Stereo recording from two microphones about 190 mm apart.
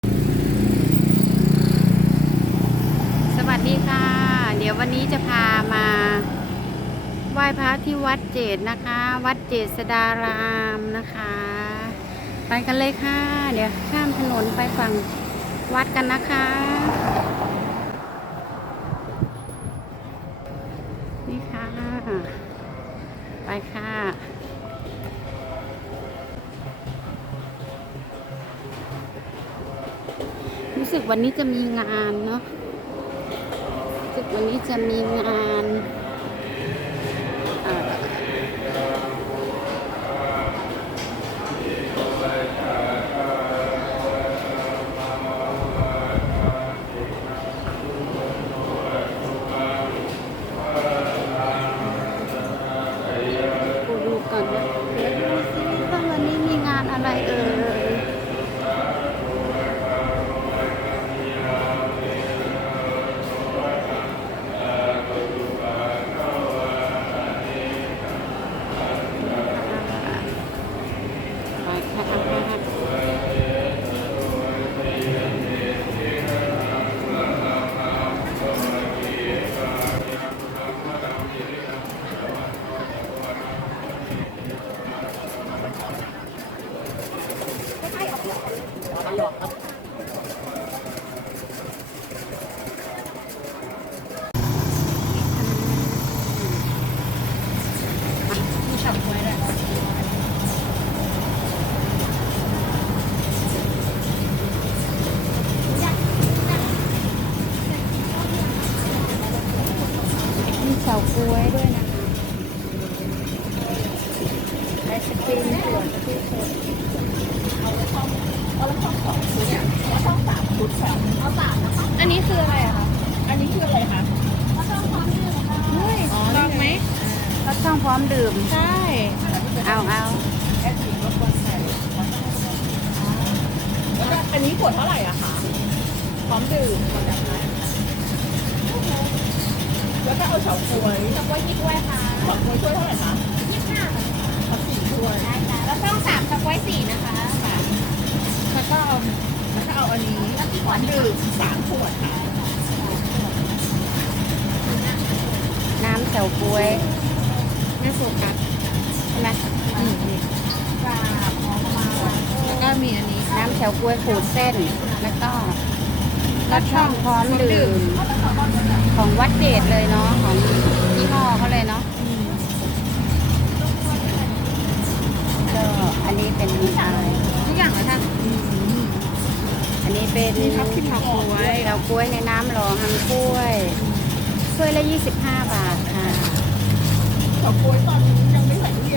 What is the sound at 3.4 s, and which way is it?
Vehicle, centre (ahead or behind).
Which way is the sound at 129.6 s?
10° right (ahead or behind).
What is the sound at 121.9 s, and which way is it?
Vehicle, 40° left (ahead or behind).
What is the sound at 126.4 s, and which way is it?
Vehicle, 45° left (ahead or behind).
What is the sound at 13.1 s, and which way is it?
Speech, 10° left (ahead or behind).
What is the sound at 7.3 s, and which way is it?
Speech, 5° right (ahead or behind).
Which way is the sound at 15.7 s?
Centre (ahead or behind).